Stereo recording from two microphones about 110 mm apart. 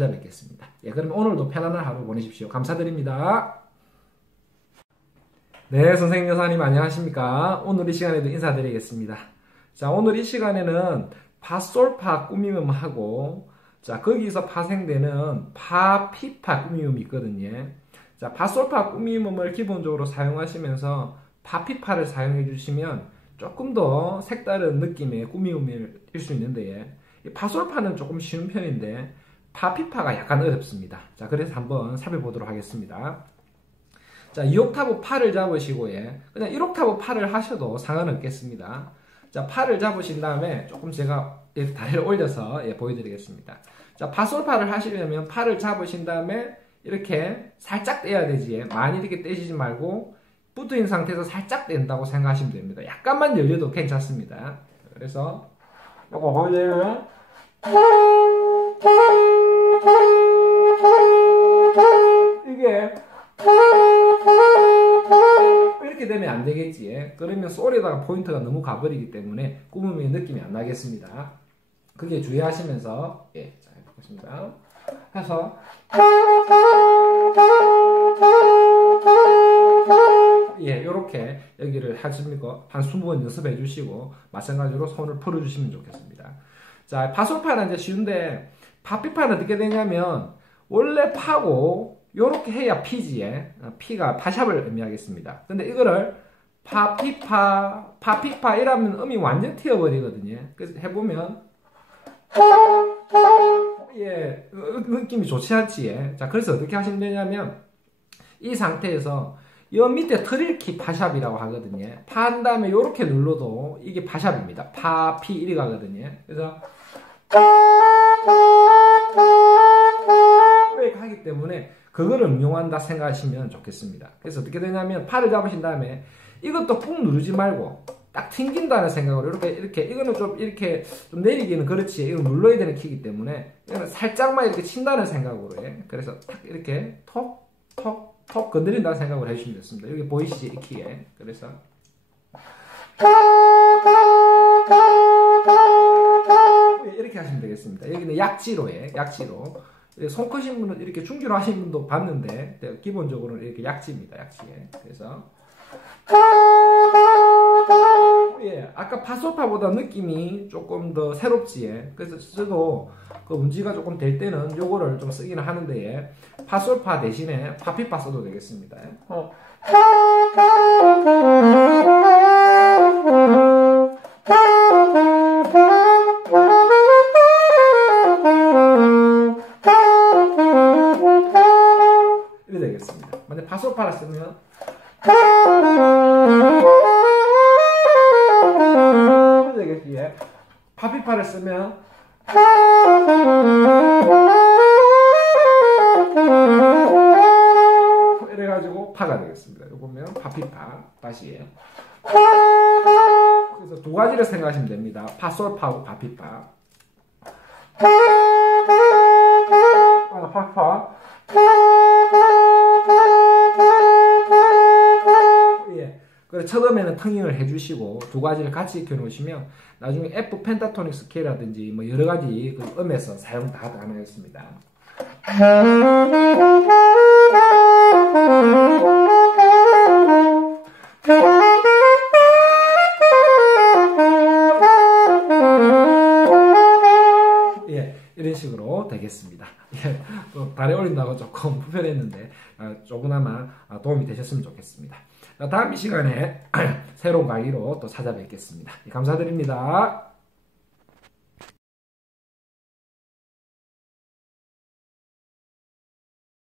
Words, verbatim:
찾아뵙겠습니다. 예, 그럼 오늘도 편안한 하루 보내십시오. 감사드립니다. 네, 선생님, 여사님 안녕하십니까? 오늘 이 시간에도 인사드리겠습니다. 자, 오늘 이 시간에는 파솔파 꾸미음하고, 자, 거기서 파생되는 파, 피파 꾸미음이 있거든요. 자, 파솔파 꾸미음을 기본적으로 사용하시면서 파, 피파를 사용해 주시면 조금 더 색다른 느낌의 꾸미음일 수 있는데, 이 파솔파는 조금 쉬운 편인데, 파, 피파가 약간 어렵습니다. 자, 그래서 한번 살펴보도록 하겠습니다. 자, 이 옥타브 파를 잡으시고, 예, 그냥 일 옥타브 파를 하셔도 상관은 없겠습니다. 자, 파를 잡으신 다음에 조금 제가 다리를 올려서 예, 보여드리겠습니다. 자, 파솔파를 하시려면 파를 잡으신 다음에 이렇게 살짝 떼야 되지, 예, 많이 이렇게 떼시지 말고 붙어있는 상태에서 살짝 뗀다고 생각하시면 됩니다. 약간만 열려도 괜찮습니다. 그래서 요거 보여요. 이게 이렇게 되면 안 되겠지. 그러면 솔에다가 포인트가 너무 가버리기 때문에 꾸밈의 느낌이 안 나겠습니다. 그게 주의하시면서, 예, 자, 해보겠습니다. 해서 예, 요렇게 여기를 하시고 한 이십 번 연습해 주시고 마찬가지로 손을 풀어 주시면 좋겠습니다. 자, 파솔파는 이제 쉬운데 파피파는 어떻게 되냐면 원래 파고 요렇게 해야 피지에, 피가 파샵을 의미하겠습니다. 근데 이거를 파피파, 파피파 이러면 음이 완전 튀어버리거든요. 그래서 해보면 예, 느낌이 좋지 않지. 예. 자, 그래서 어떻게 하시면 되냐면 이 상태에서 요 밑에 트릴키 파샵이라고 하거든요. 파 한 다음에 요렇게 눌러도 이게 파샵입니다. 파, 피 이리 가거든요. 그래서 이렇게 하기 때문에 그거를 응용한다 생각하시면 좋겠습니다. 그래서 어떻게 되냐면 파를 잡으신 다음에 이것도 꾹 누르지 말고 딱 튕긴다는 생각으로 이렇게 이렇게 이거는 좀 이렇게 좀 내리기는 그렇지, 이거 눌러야 되는 키이기 때문에 이거는 살짝만 이렇게 친다는 생각으로 해. 그래서 딱 이렇게 톡 톡 톡 건드린다는 생각으로 해주시면 좋습니다. 여기 보이시지, 이 키에. 그래서 이렇게 하시면 되겠습니다. 여기는 약지로 해, 약지로. 손 크신 분은 이렇게 중지로 하시는 분도 봤는데 기본적으로는 이렇게 약지입니다. 약지에. 그래서 예, 아까 파솔파보다 느낌이 조금 더 새롭지. 예. 그래서 저도 그 운지가 조금 될 때는 요거를 좀 쓰기는 하는데, 예. 파솔파 대신에 파피파 써도 되겠습니다. 예. 어. 이렇게 되겠습니다. 만약 파솔파를 쓰면 되겠지. 파피파를 쓰면 이래가지고 파가 되겠습니다. 이거 보면 파피파 다시 해. 그래서 두 가지를 생각하시면 됩니다. 파솔파하고 파피파. 파피파. 예. 그래서 처음에는 텅잉을 해주시고 두 가지를 같이 익혀놓으시면 나중에 F 펜타토닉 스케일이라든지 뭐 여러 가지 그 음에서 사용 다 가능하겠습니다. 예, 이런 식으로 되겠습니다. 예, 또 다리 올린다고 조금 불편했는데 아, 조금나마 도움이 되셨으면 좋겠습니다. 다음 이 시간에 새로운 강의로 또 찾아뵙겠습니다. 감사드립니다.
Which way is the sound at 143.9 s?
30° left (ahead or behind).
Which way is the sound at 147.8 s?
20° left (ahead or behind).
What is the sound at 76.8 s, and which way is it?
Saxophone, 30° left (ahead or behind).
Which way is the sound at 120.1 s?
30° left (ahead or behind).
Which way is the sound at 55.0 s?
10° left (ahead or behind).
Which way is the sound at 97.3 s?
15° left (ahead or behind).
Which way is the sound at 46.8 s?
15° left (ahead or behind).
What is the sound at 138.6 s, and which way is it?
Speech, 15° left (ahead or behind).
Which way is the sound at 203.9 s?
25° left (ahead or behind).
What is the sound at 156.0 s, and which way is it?
Wind instrument, 30° left (ahead or behind).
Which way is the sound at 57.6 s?
30° left (ahead or behind).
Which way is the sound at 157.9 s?
30° left (ahead or behind).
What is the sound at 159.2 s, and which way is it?
Speech, 10° left (ahead or behind).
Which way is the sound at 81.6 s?
15° left (ahead or behind).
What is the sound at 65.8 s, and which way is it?
Speech, 25° left (ahead or behind).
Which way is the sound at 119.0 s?
30° left (ahead or behind).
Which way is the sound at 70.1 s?
25° left (ahead or behind).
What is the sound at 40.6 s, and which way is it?
Speech, 10° left (ahead or behind).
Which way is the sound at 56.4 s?
30° left (ahead or behind).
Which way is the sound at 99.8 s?
15° left (ahead or behind).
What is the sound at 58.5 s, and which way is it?
Saxophone, 30° left (ahead or behind).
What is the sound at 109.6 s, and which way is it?
Saxophone, 20° left (ahead or behind).